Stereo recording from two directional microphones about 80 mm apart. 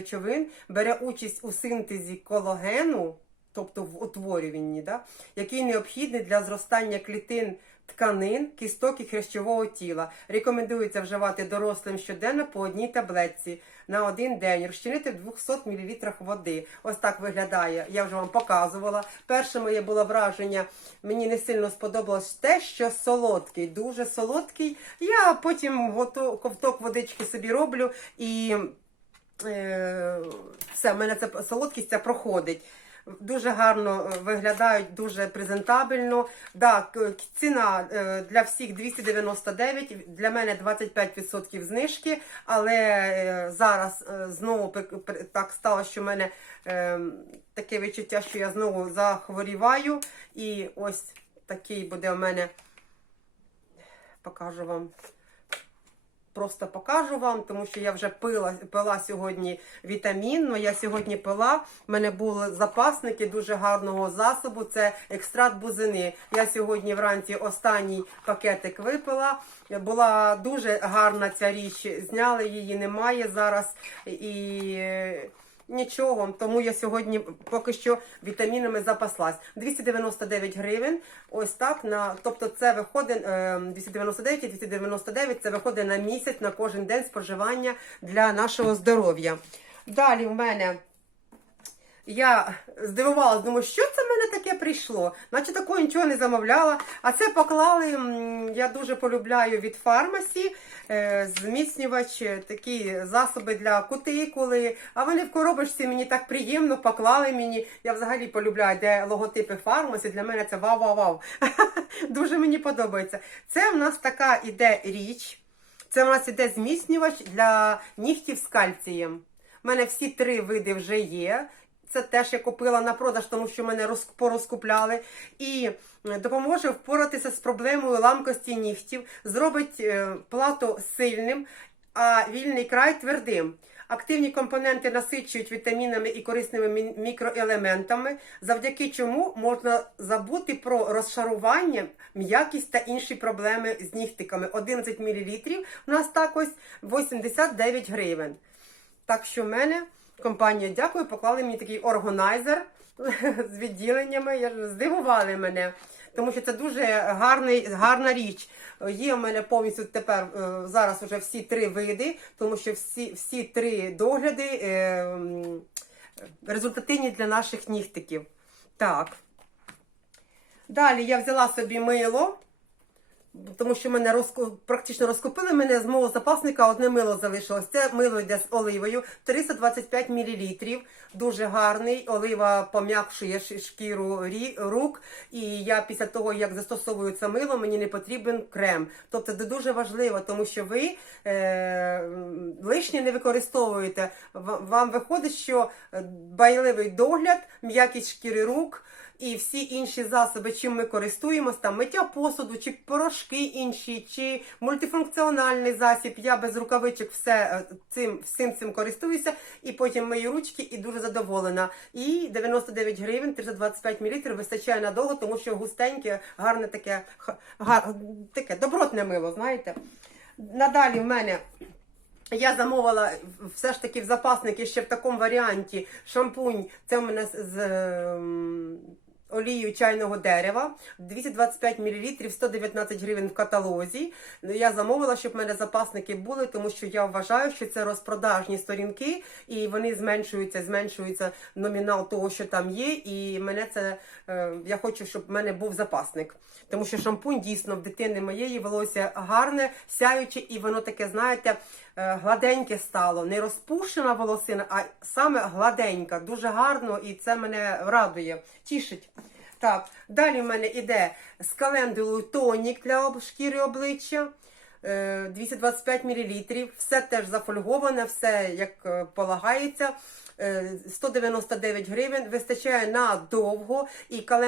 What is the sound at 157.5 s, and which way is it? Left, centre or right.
Speech, centre.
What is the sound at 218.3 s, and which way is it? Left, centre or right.
Speech, centre.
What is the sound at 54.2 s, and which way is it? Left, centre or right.
Speech, centre.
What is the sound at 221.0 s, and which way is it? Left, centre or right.
A woman's voice, left.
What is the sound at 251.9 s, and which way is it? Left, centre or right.
Speech, left.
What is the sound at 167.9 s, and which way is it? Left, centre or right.
Speech, centre.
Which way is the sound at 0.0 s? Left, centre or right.
Left.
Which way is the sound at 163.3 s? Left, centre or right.
Left.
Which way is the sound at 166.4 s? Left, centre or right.
Centre.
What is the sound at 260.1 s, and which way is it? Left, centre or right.
Speech, left.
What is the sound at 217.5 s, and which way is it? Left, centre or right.
Speech, centre.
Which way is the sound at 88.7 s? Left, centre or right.
Centre.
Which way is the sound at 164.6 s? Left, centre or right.
Left.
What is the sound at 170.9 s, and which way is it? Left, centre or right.
Speech, left.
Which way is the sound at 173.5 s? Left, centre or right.
Left.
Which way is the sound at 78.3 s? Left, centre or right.
Left.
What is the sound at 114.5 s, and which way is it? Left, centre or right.
Speech, centre.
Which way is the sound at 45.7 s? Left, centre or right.
Centre.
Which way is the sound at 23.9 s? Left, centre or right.
Centre.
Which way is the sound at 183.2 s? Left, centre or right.
Left.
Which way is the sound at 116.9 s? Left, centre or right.
Left.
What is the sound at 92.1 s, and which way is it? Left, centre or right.
Speech, centre.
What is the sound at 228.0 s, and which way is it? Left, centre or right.
Dog, left.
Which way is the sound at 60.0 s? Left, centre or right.
Centre.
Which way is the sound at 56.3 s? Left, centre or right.
Left.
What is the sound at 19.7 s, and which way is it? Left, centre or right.
Speech, left.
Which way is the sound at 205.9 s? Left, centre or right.
Left.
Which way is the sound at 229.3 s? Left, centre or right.
Left.